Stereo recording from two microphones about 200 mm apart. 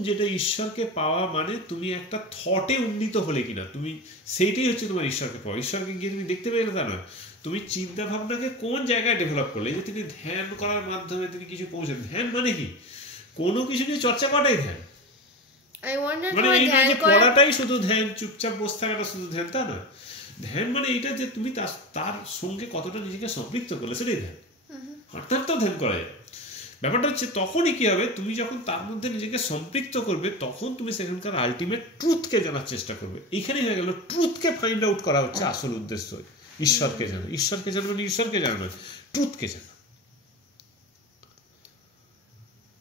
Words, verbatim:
যেটা ঈশ্বরকে পাওয়া মানে তুমি একটা থটে উন্নীত হলে কিনা, তুমি সেইটাই হচ্ছে তোমার ঈশ্বরকে পাওয়া। ঈশ্বরকে গিয়ে তুমি দেখতে পেলে তা নয়, তুমি চিন্তা ভাবনাকে কোন জায়গায় ডেভেলপ করলে, যে তুমি ধ্যান করার মাধ্যমে তুমি কিছু পৌঁছে। ধ্যান মানে কি? কোনো কিছু নিয়ে চর্চা করাটাই ধ্যান। মানে এই না যে পড়াটাই শুধু ধ্যান, চুপচাপ বসে থাকাটা শুধু ধ্যান, তা না। ধ্যান মানে এইটা যে তুমি তার সঙ্গে কতটা নিজেকে সম্পৃক্ত করলে, সেটাই ধ্যান। হাঁটতে হাঁটতেও ধ্যান করা যায়। ব্যাপারটা হচ্ছে তখনই কি হবে, তুমি যখন তার মধ্যে নিজেকে সম্পৃক্ত করবে তখন তুমি সেখানকার আলটিমেট ট্রুথকে জানার চেষ্টা করবে। এইখানেই হয়ে গেল ট্রুথকে ফাইন্ড আউট করা হচ্ছে আসল উদ্দেশ্য। ঈশ্বরকে জানো, ঈশ্বরকে জানো মানে ঈশ্বরকে জানো, ট্রুথকে জানো।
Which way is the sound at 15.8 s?
10° right (ahead or behind).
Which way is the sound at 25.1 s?
30° left (ahead or behind).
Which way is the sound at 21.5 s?
30° left (ahead or behind).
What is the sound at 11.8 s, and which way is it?
Speech, 30° left (ahead or behind).